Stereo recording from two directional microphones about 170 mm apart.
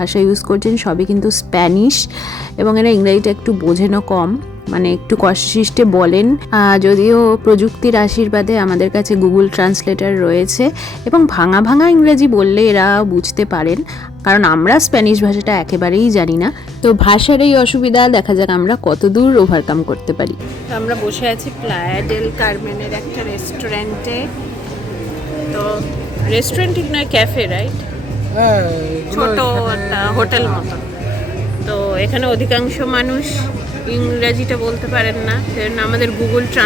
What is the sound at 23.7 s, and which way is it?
A woman's voice, 10° left (ahead or behind).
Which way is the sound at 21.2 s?
Centre (ahead or behind).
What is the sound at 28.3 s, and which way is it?
Speech, 50° right (ahead or behind).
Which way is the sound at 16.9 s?
30° left (ahead or behind).